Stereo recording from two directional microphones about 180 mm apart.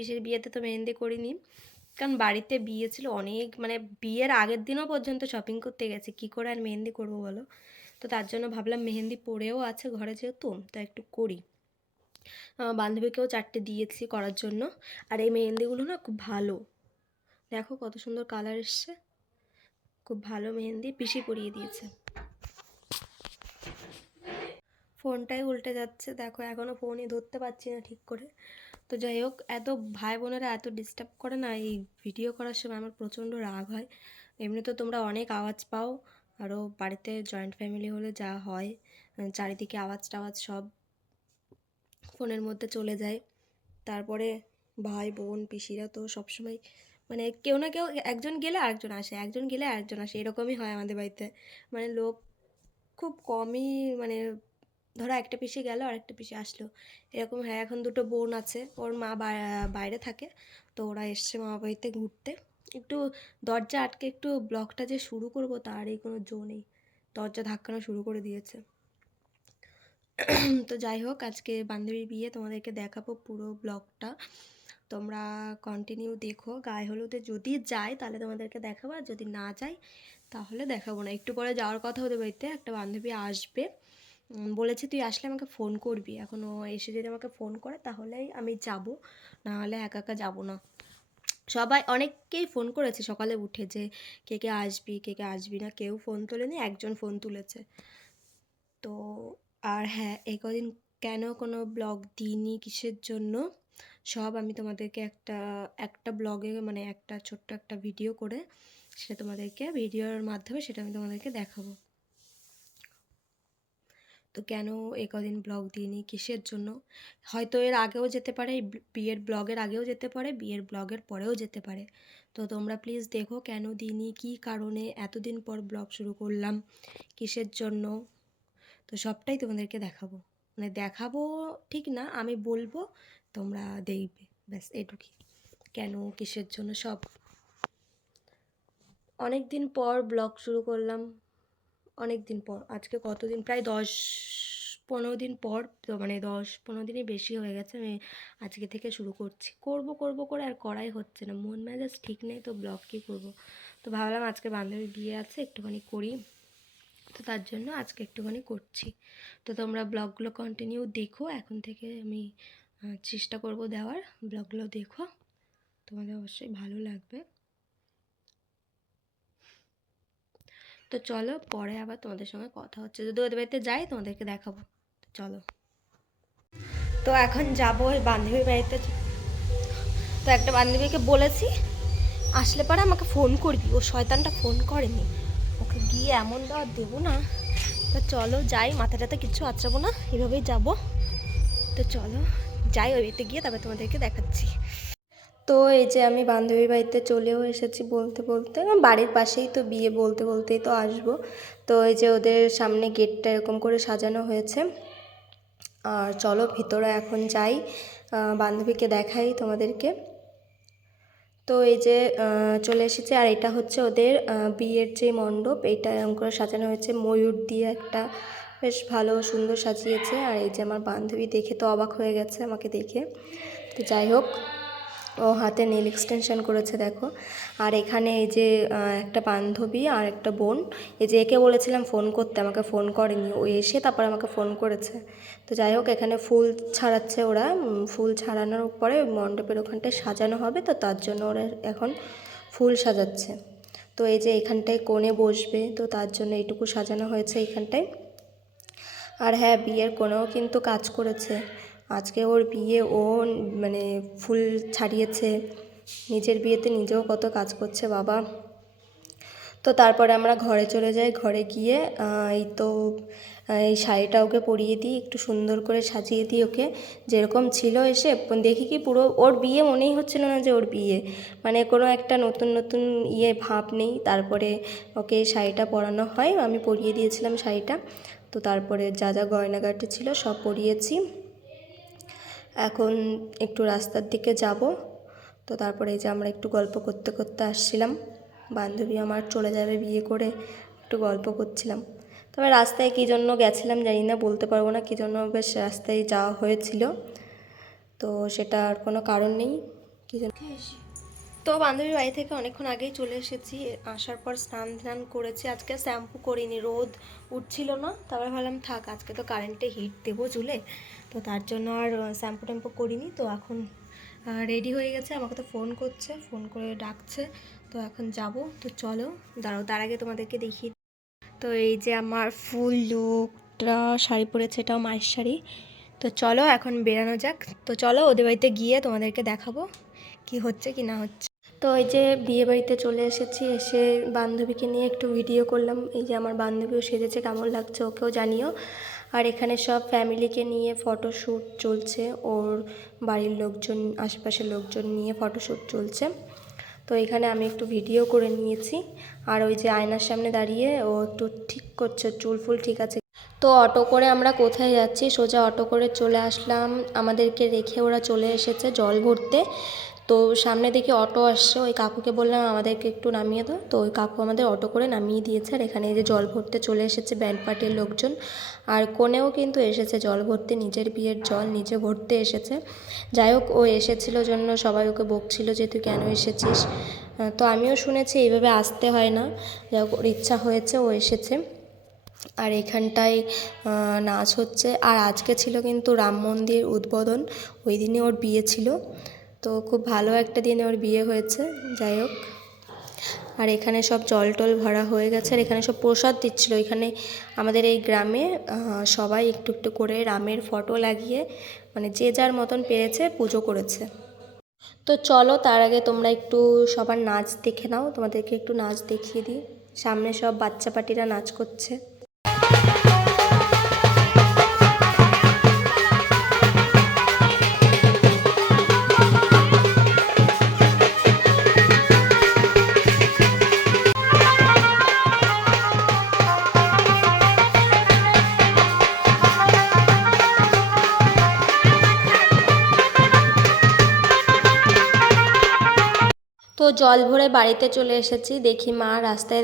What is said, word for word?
পিসির বিয়েতে তো মেহেন্দি করিনি, কারণ বাড়িতে বিয়ে ছিল অনেক, মানে বিয়ের আগের দিনও পর্যন্ত শপিং করতে গেছে, কি করে আর মেহেন্দি করবো বলো। তো তার জন্য ভাবলাম মেহেন্দি পড়েও আছে ঘরে যেহেতু, তা একটু করি। বান্ধবীকেও চারটে দিয়েছি করার জন্য। আর এই মেহেন্দিগুলো না খুব ভালো, দেখো কত সুন্দর কালার এসছে, খুব ভালো মেহেন্দি, পিসি পরিয়ে দিয়েছে। ফোনটাই উল্টে যাচ্ছে, দেখো এখনও ফোনই ধরতে পারছি না ঠিক করে। তো যাই হোক, এত ভাই বোনেরা এত ডিস্টার্ব করে না এই ভিডিও করার সময়, আমার প্রচণ্ড রাগ হয়। এমনি তো তোমরা অনেক আওয়াজ পাও, আরও বাড়িতে জয়েন্ট ফ্যামিলি হলে যা হয়, চারিদিকে আওয়াজ টাওয়াজ সব ফোনের মধ্যে চলে যায়। তারপরে ভাই বোন পিসিরা তো সবসময় মানে কেউ না কেউ, একজন গেলে আরেকজন আসে, একজন গেলে আরেকজন আসে, এরকমই হয় আমাদের বাড়িতে। মানে লোক খুব কমই, মানে ধরো একটা পিসি গেল আর একটা পিসি আসলো, এরকম হয়। এখন দুটো বোন আছে, ওর মা বাইরে থাকে, তো ওরা এসছে মামা বাড়িতে ঘুরতে। একটু দরজা আটকে একটু ব্লগটা যে শুরু করব তার এই কোনো জো নেই, দরজা ধাক্কানো শুরু করে দিয়েছে। তো যাই হোক, আজকে বান্ধবীর বিয়ে, তোমাদেরকে দেখাবো পুরো ব্লগটা, তোমরা কন্টিনিউ দেখো। গায়ে হলুদে যদি যাই তাহলে তোমাদেরকে দেখাবো, আর যদি না যাই তাহলে দেখাবো না। একটু পরে যাওয়ার কথা ওদের বাড়িতে, একটা বান্ধবী আসবে বলেছে, তুই আসলে আমাকে ফোন করবি। এখন ও এসে যদি আমাকে ফোন করে তাহলেই আমি যাব, না হলে একা একা যাবো না। সবাই অনেককেই ফোন করেছে সকালে উঠে যে কে কে আসবি কে কে আসবি না, কেউ ফোন তোলেনি, একজন ফোন তুলেছে। তো আর হ্যাঁ, এই কদিন কেন কোনো ব্লগ দিইনি, কিসের জন্য, সব আমি তোমাদেরকে একটা একটা ব্লগে, মানে একটা ছোট্ট একটা ভিডিও করে সেটা তোমাদেরকে, ভিডিওর মাধ্যমে সেটা আমি তোমাদেরকে দেখাবো। তো কেন এই কদিন ব্লগ দিইনি, কিসের জন্য, হয়তো এর আগেও যেতে পারে, বিয়ের ব্লগের আগেও যেতে পারে, বিয়ের ব্লগের পরেও যেতে পারে। তো তোমরা প্লিজ দেখো কেন দিইনি, কী কারণে এতদিন পর ব্লগ শুরু করলাম, কিসের জন্য, তো সবটাই তোমাদেরকে দেখাবো। মানে দেখাবো ঠিক না, আমি বলবো, তোমরা দেখবে, ব্যাস এটুকুই। কেন কিসের জন্য সব। অনেক দিন পর ব্লগ শুরু করলাম, অনেক দিন পর, আজকে কতদিন, প্রায় দশ পনেরো দিন পর, তো মানে দশ পনেরো দিনই বেশি হয়ে গেছে আমি আজকে থেকে শুরু করছি। করব করব করে আর করাই হচ্ছে না, মন মেজাজ ঠিক নেই, তো ব্লগ কী করবো। তো ভাবলাম আজকে বান্ধবীর বিয়ে আছে, একটুখানি করি, তো তার জন্য আজকে একটুখানি করছি। তো তোমরা ব্লগগুলো কন্টিনিউ দেখো, এখন থেকে আমি চেষ্টা করব দেওয়ার, ব্লগগুলো দেখো, তোমাদের অবশ্যই ভালো লাগবে। তো চলো, পরে আবার তোমাদের সঙ্গে কথা হচ্ছে, যদি ওদের বাড়িতে যাই তোমাদেরকে দেখাবো। চলো, তো এখন যাবো ওই বান্ধবীর বাড়িতে। তো একটা বান্ধবীকে বলেছি আসলে পরে আমাকে ফোন করবি, ও শয়তানটা ফোন করেনি, ওকে গিয়ে এমন দেওয়া দেবো না। তো চলো যাই, মাথাটাতে কিচ্ছু আঁচড়াবো না, এভাবেই যাব। তো চলো যাই, ওই বাড়িতে গিয়ে তারপরে তোমাদেরকে দেখাচ্ছি। তো এই যে আমি বান্ধবীর বাড়িতে চলেও এসেছি বলতে বলতে, বাড়ির পাশেই তো বিয়ে, বলতে বলতেই তো আসবো। তো এই যে ওদের সামনে গেটটা এরকম করে সাজানো হয়েছে। আর চলো ভিতরে এখন যাই, বান্ধবীকে দেখাই তোমাদেরকে। তো এই যে চলে এসেছে, আর এটা হচ্ছে ওদের বিয়ের যে মণ্ডপ, এইটা এরকম করে সাজানো হয়েছে ময়ূর দিয়ে, একটা বেশ ভালো সুন্দর সাজিয়েছে। আর এই যে আমার বান্ধবী দেখে তো অবাক হয়ে গেছে আমাকে দেখে। তো যাই হোক, ও হাতে নেল এক্সটেনশন করেছে দেখো। আর এখানে এই যে একটা বান্ধবী আর একটা বোন, এই যে একে বলেছিলাম ফোন করতে, আমাকে ফোন করেনি, ও এসে তারপর আমাকে ফোন করেছে। তো যাই হোক, এখানে ফুল ছাড়াচ্ছে ওরা, ফুল ছাড়ানোর পরে মণ্ডপের ওখানটায় সাজানো হবে, তো তার জন্য ওরা এখন ফুল সাজাচ্ছে। তো এই যে এখানটায় কোণে বসবে, তো তার জন্য এইটুকু সাজানো হয়েছে এইখানটায়। আর হ্যাঁ, বিয়ের কোণেও কিন্তু কাজ করেছে। আজকে ওর বিয়ে, ও মানে ফুল ছাড়িয়েছে, নিজের বিয়েতে নিজেও কত কাজ করছে বাবা। তো তারপরে আমরা ঘরে চলে যাই। ঘরে গিয়ে এই তো এই শাড়িটা ওকে পরিয়ে দিই, একটু সুন্দর করে সাজিয়ে দিই ওকে, যেরকম ছিল এসে। দেখি কি পুরো ওর বিয়ে মনেই হচ্ছিল না যে ওর বিয়ে, মানে কোনো একটা নতুন নতুন ইয়ে ভাব নেই। তারপরে ওকে শাড়িটা পরানো হয়, আমি পরিয়ে দিয়েছিলাম শাড়িটা। তো তারপরে যা যা গয়নাগাটি ছিল সব পরিয়েছি। এখন একটু রাস্তার দিকে যাব। তো তারপরে এই যে আমরা একটু গল্প করতে করতে আসছিলাম, বান্ধবী আমার চলে যাবে বিয়ে করে, একটু গল্প করছিলাম। তবে রাস্তায় কী জন্য গেছিলাম জানি না, বলতে পারবো না কী জন্য বেশ রাস্তায় যাওয়া হয়েছিল, তো সেটা আর কোনো কারণ নেই কী জন্য। তো বান্ধবীর বাড়ি থেকে অনেকক্ষণ আগেই চলে এসেছি। আসার পর স্নান ধান করেছি, আজকে শ্যাম্পু করিনি, রোদ উঠছিল না। তারপরে ভাবলাম থাক, আজকে তো কারেন্টে হিট দেবো চুলে, তো তার জন্য আর শ্যাম্পু ট্যাম্পু করিনি। তো এখন রেডি হয়ে গেছে, আমাকে তো ফোন করছে, ফোন করে ডাকছে, তো এখন যাব। তো চলো দাঁড়াও, তার আগে তোমাদেরকে দেখিয়ে। তো এই যে আমার ফুল লুকটা, শাড়ি পরেছে, এটাও মায়ের শাড়ি। তো চলো এখন বেরানো যাক। তো চলো ওদের বাড়িতে গিয়ে তোমাদেরকে দেখাবো কি হচ্ছে কি না হচ্ছে। তো এই যে বিয়ে বাড়িতে চলে এসেছি, এসে বান্ধবীকে নিয়ে একটু ভিডিও করলাম। এই যে আমার বান্ধবীও সেজেছে, কেমন লাগছে ওকেও জানিও। আর এখানে সব ফ্যামিলিকে নিয়ে ফটোশ্যুট চলছে, ওর বাড়ির লোকজন, আশেপাশের লোকজন নিয়ে ফটোশ্যুট চলছে। তো এখানে আমি একটু ভিডিও করে নিয়েছি। আর ওই যে আয়নার সামনে দাঁড়িয়ে ও একটু ঠিক করছে, চুল ফুল ঠিক আছে। তো অটো করে আমরা কোথায় যাচ্ছি, সোজা অটো করে চলে আসলাম। আমাদেরকে রেখে ওরা চলে এসেছে জল ভরতে। তো সামনে দেখি অটো আসছে, ওই কাকুকে বললাম আমাদেরকে একটু নামিয়ে দাও। তো ওই কাকু আমাদের অটো করে নামিয়ে দিয়েছে। আর এখানে এই যে জল ভরতে চলে এসেছে ব্যান্ড পার্টির লোকজন। আর কোনেও কিন্তু এসেছে জল ভরতে, নিজের বিয়ের জল নিজে ভরতে এসেছে। যাই হোক, ও এসেছিল জন্য সবাই ওকে বকছিল যে তুই কেন এসেছিস। তো আমিও শুনেছি এইভাবে আসতে হয় না, যাই হোক ওর ইচ্ছা হয়েছে, ও এসেছে। আর এখানটায় নাচ হচ্ছে। আর আজকে ছিল কিন্তু রাম মন্দির উদ্বোধন, ওই দিনই ওর বিয়ে ছিল। তো খুব ভালো একটা দিনে ওর বিয়ে হয়েছে। যাই হোক, আর এখানে সব জল টল ভরা হয়ে গেছে। আর এখানে সব প্রসাদ দিচ্ছিলো। এখানে আমাদের এই গ্রামে সবাই একটু একটু করে রামের ফটো লাগিয়ে, মানে যে যার মতন পেরেছে পুজো করেছে। তো চলো তার আগে তোমরা একটু সবার নাচ দেখে নাও, তোমাদেরকে একটু নাচ দেখিয়ে দিই। সামনে সব বাচ্চা পাটিরা নাচ করছে। তো জল ভরে বাড়িতে চলে এসেছি, দেখি মা রাস্তায়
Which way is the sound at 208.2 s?
20° right (ahead or behind).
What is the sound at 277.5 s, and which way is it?
A woman's voice, 15° right (ahead or behind).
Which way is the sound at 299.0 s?
25° right (ahead or behind).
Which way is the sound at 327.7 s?
30° left (ahead or behind).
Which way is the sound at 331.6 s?
10° right (ahead or behind).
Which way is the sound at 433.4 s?
20° right (ahead or behind).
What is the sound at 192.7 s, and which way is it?
A woman's voice, centre (ahead or behind).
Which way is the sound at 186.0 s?
10° left (ahead or behind).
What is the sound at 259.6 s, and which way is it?
A woman's voice, 15° right (ahead or behind).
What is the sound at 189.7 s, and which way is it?
A woman's voice, 10° right (ahead or behind).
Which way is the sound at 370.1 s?
20° right (ahead or behind).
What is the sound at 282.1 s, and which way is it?
A woman's voice, 20° right (ahead or behind).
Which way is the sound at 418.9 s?
Centre (ahead or behind).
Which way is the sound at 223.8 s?
25° right (ahead or behind).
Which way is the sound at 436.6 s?
20° right (ahead or behind).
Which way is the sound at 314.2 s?
5° left (ahead or behind).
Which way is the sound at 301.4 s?
Centre (ahead or behind).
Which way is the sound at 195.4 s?
20° right (ahead or behind).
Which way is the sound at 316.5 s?
5° left (ahead or behind).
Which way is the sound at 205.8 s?
15° right (ahead or behind).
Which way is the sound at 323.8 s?
30° left (ahead or behind).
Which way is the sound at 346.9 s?
15° right (ahead or behind).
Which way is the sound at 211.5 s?
15° right (ahead or behind).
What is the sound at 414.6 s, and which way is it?
Music, 15° left (ahead or behind).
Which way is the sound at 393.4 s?
20° right (ahead or behind).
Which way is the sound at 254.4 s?
15° right (ahead or behind).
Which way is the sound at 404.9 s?
20° right (ahead or behind).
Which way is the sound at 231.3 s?
10° right (ahead or behind).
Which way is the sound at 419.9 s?
50° right (ahead or behind).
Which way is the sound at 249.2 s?
15° right (ahead or behind).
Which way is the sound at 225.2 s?
15° right (ahead or behind).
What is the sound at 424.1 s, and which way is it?
Music, 10° right (ahead or behind).